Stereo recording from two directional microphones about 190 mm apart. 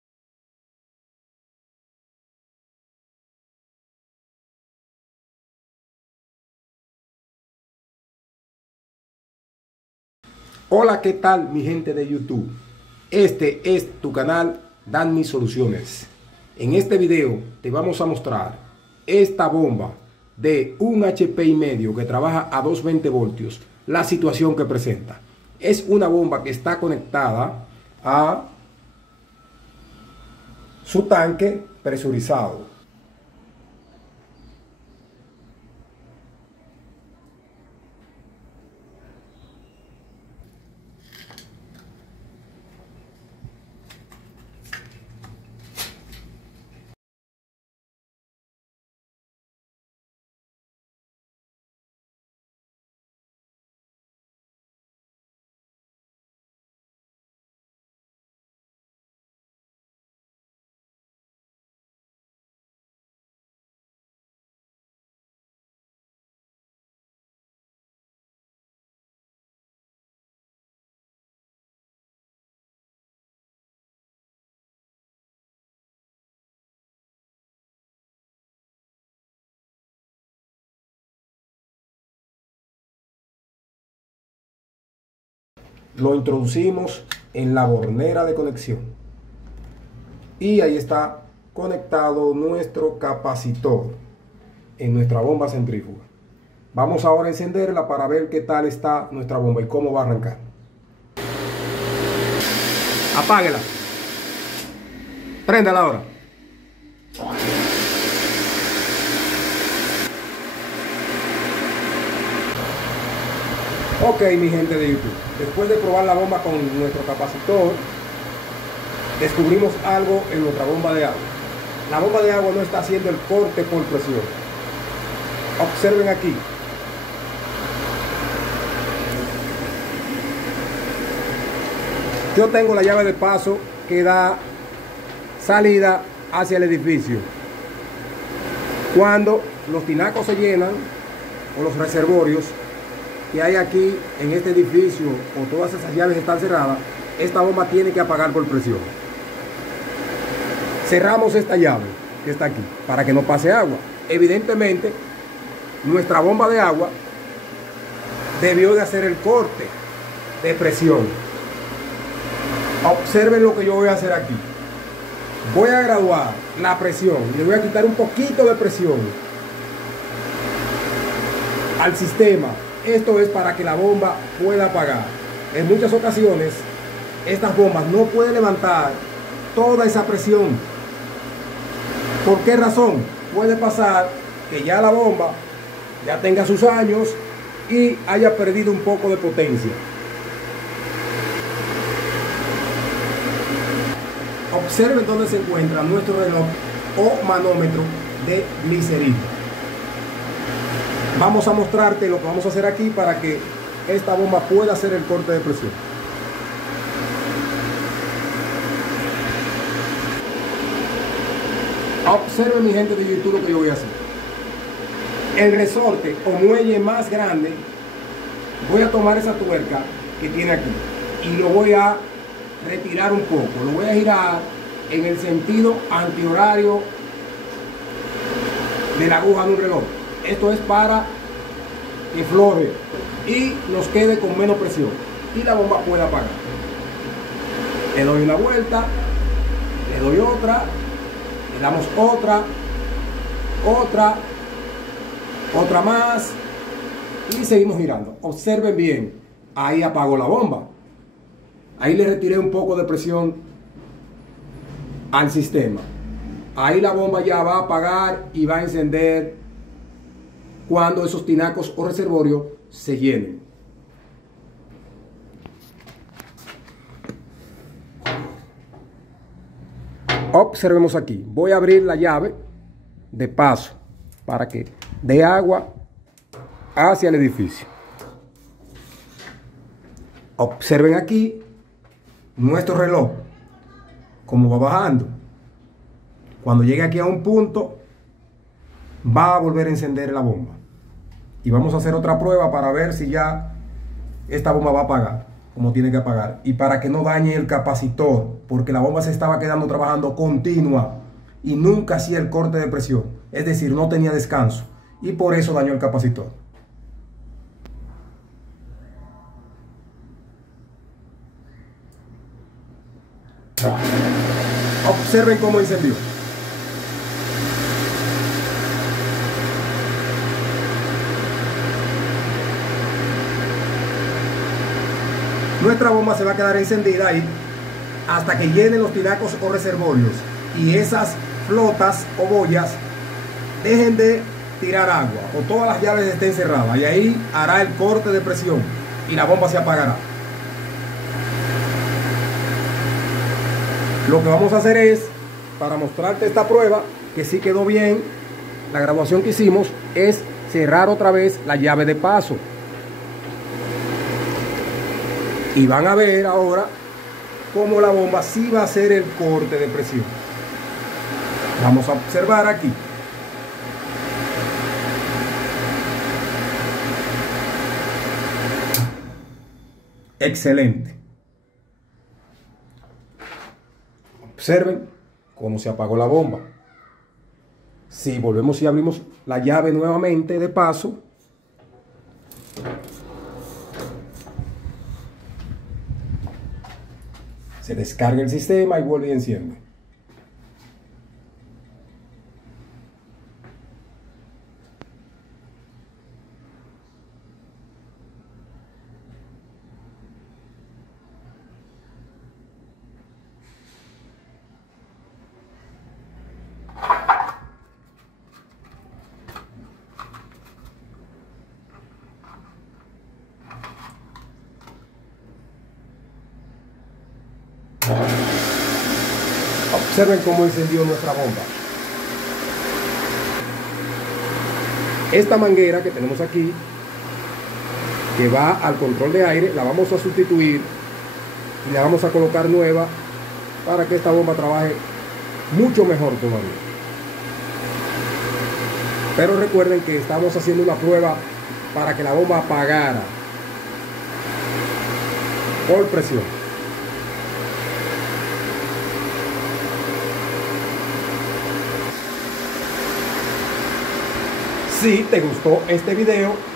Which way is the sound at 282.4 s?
Centre (ahead or behind).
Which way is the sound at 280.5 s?
5° right (ahead or behind).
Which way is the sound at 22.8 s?
5° right (ahead or behind).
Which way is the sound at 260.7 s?
30° right (ahead or behind).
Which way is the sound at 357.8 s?
5° right (ahead or behind).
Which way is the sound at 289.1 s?
Centre (ahead or behind).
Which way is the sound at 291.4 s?
5° right (ahead or behind).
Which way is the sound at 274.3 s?
5° right (ahead or behind).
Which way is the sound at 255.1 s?
35° right (ahead or behind).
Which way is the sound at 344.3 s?
10° right (ahead or behind).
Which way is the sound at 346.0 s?
15° right (ahead or behind).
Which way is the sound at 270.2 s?
10° right (ahead or behind).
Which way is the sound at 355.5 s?
20° right (ahead or behind).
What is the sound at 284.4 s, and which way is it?
Speech, centre (ahead or behind).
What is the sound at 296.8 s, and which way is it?
Speech, 15° right (ahead or behind).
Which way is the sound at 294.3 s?
10° right (ahead or behind).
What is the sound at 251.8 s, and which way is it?
Speech, 30° right (ahead or behind).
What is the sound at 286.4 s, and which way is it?
Speech, centre (ahead or behind).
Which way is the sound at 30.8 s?
5° right (ahead or behind).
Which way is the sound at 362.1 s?
5° right (ahead or behind).